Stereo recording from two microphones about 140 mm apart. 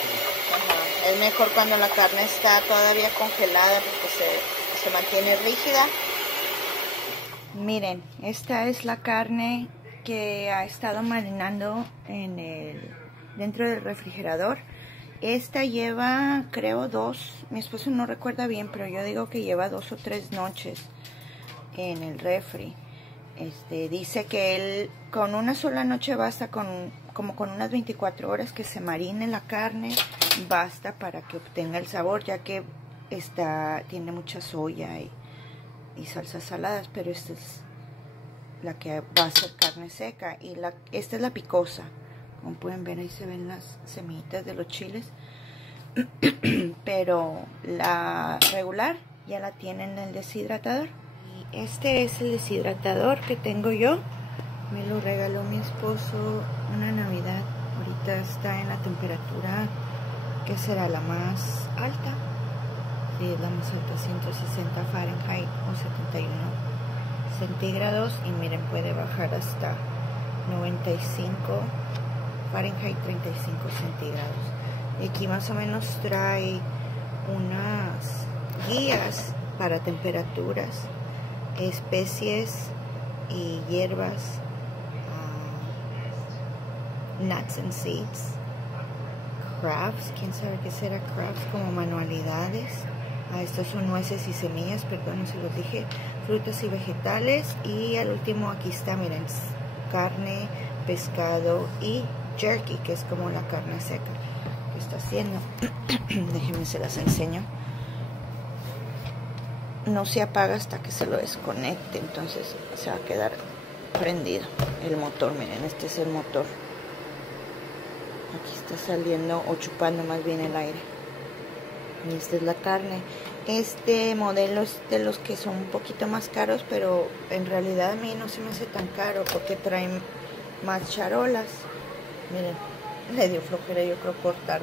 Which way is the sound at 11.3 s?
10° right (ahead or behind).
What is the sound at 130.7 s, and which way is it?
Speech, 10° left (ahead or behind).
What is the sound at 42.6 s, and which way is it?
Speech, 10° left (ahead or behind).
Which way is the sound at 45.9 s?
Centre (ahead or behind).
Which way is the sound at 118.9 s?
5° left (ahead or behind).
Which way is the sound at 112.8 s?
10° right (ahead or behind).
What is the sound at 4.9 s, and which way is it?
Speech, 30° left (ahead or behind).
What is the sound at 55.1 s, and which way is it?
Speech, 25° left (ahead or behind).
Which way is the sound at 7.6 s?
Centre (ahead or behind).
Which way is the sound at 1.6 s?
30° left (ahead or behind).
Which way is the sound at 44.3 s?
Centre (ahead or behind).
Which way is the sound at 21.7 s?
Centre (ahead or behind).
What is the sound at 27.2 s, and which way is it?
A woman's voice, 25° right (ahead or behind).